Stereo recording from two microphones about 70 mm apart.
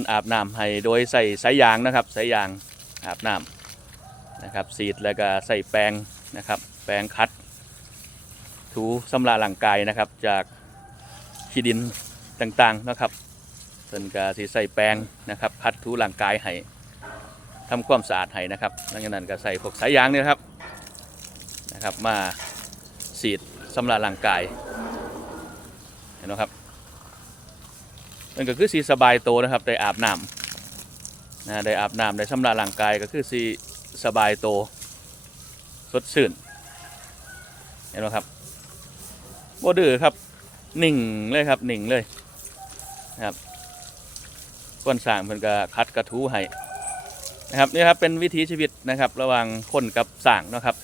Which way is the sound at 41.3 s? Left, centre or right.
Centre.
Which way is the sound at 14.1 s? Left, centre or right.
Centre.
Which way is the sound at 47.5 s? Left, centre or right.
Centre.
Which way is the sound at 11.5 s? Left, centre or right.
Left.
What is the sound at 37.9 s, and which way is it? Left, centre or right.
Speech, centre.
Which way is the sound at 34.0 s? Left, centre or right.
Centre.